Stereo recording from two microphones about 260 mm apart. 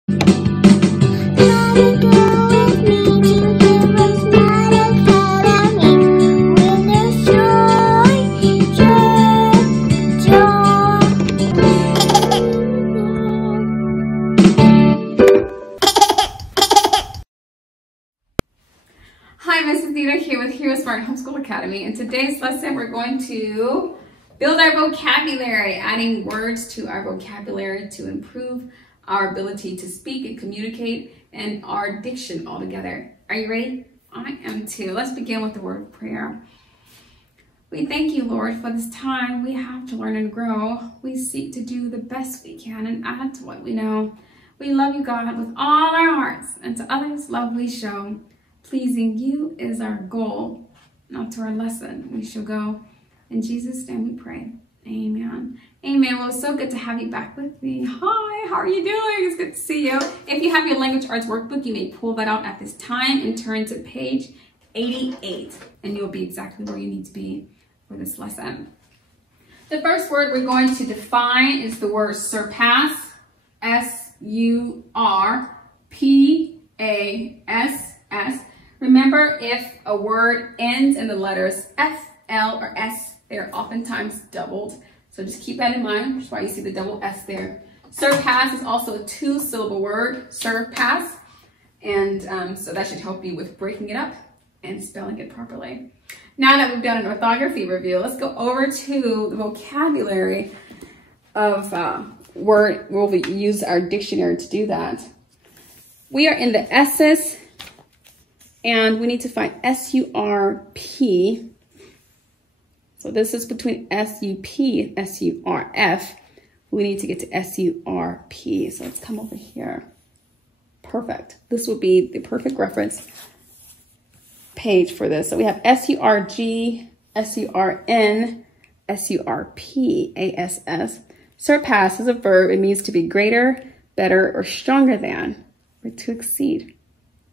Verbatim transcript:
Hi, Missus Nita here with Hero Smart Homeschool Academy. In today's lesson, we're going to build our vocabulary, adding words to our vocabulary to improve our ability to speak and communicate and our diction altogether. Are you ready? I am too. Let's begin with the word of prayer. We thank you, Lord, for this time we have to learn and grow. We seek to do the best we can and add to what we know. We love you, God, with all our hearts, and to others love we show. Pleasing you is our goal, not to our lesson we shall go. In Jesus' name we pray. Amen. Amen. Well, it's so good to have you back with me. Hi, how are you doing? It's good to see you. If you have your language arts workbook, you may pull that out at this time and turn to page eighty-eight, and you'll be exactly where you need to be for this lesson. The first word we're going to define is the word surpass. S U R P A S S. Remember, if a word ends in the letters F, L, or S, they're oftentimes doubled. So just keep that in mind. That's why you see the double S there. Surpass is also a two-syllable word, surpass. And um, so that should help you with breaking it up and spelling it properly. Now that we've done an orthography review, let's go over to the vocabulary of uh, word. We'll use our dictionary to do that. We are in the S's. And we need to find S U R P. So this is between S U P and S U R F. We need to get to S U R P. So let's come over here. Perfect. This will be the perfect reference page for this. So we have S U R G, S U R N, S U R P A S S. Surpass is a verb. It means to be greater, better, or stronger than, or to exceed.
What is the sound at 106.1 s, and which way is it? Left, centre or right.
A woman's voice, centre.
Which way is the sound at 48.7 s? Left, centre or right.
Centre.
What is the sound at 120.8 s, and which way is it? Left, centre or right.
A woman's voice, centre.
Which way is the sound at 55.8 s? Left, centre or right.
Centre.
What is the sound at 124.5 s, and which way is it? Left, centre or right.
A woman's voice, centre.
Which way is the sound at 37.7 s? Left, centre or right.
Centre.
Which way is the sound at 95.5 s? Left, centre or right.
Centre.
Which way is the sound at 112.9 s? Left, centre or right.
Centre.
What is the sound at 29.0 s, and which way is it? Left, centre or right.
A woman's voice, centre.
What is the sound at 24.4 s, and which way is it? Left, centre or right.
A woman's voice, centre.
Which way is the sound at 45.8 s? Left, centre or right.
Centre.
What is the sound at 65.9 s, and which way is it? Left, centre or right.
A woman's voice, centre.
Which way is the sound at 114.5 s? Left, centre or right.
Centre.